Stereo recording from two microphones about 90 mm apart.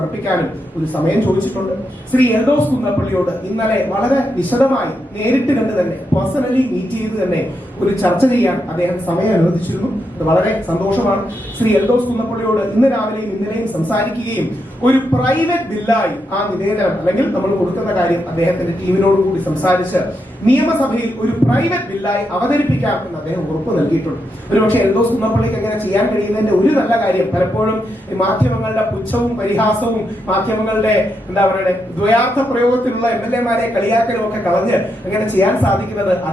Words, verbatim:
സമർപ്പിക്കാനും ഒരു സമയം ചോദിച്ചിട്ടുണ്ട്. ശ്രീ എൽദോസ് കുന്നപ്പള്ളിയോട് ഇന്നലെ വളരെ വിശദമായി നേരിട്ട് കണ്ട് തന്നെ പേഴ്സണലി മീറ്റ് ചെയ്ത് തന്നെ ഒരു ചർച്ച ചെയ്യാൻ അദ്ദേഹം സമയം അനുവദിച്ചിരുന്നു. അത് വളരെ സന്തോഷമാണ്. ശ്രീ എൽദോസ് കുന്നപ്പള്ളിയോട് ഇന്ന് രാവിലെയും ഇന്നലെയും സംസാരിക്കുകയും ഒരു പ്രൈവറ്റ് ബില്ലായി ആ നിവേദനം അല്ലെങ്കിൽ നമ്മൾ കൊടുക്കുന്ന കാര്യം അദ്ദേഹത്തിന്റെ ടീമിനോട് കൂടി സംസാരിച്ച് നിയമസഭയിൽ ഒരു പ്രൈവറ്റ് ബില്ലായി അവതരിപ്പിക്കാം എന്ന് അദ്ദേഹം ഉറപ്പ് നൽകിയിട്ടുണ്ട്. ഒരുപക്ഷെ എൽദോസ് കുന്നപ്പള്ളിക്ക് അങ്ങനെ ചെയ്യാൻ കഴിയുന്നതിന്റെ ഒരു നല്ല കാര്യം പലപ്പോഴും മാധ്യമങ്ങളുടെ പുച്ഛവും പരിഹാസവും മാധ്യമങ്ങളുടെ എന്താ പറയുക ദ്വയാർത്ഥ പ്രയോഗത്തിലുള്ള എം എൽ എമാരെ കളിയാക്കലും ഒക്കെ കളഞ്ഞ് അങ്ങനെ ചെയ്യാൻ സാധിക്കുന്നത്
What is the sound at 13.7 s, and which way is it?
Speech, 20° left (ahead or behind).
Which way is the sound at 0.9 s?
20° left (ahead or behind).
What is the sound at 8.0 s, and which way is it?
Speech, 20° left (ahead or behind).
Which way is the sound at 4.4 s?
20° left (ahead or behind).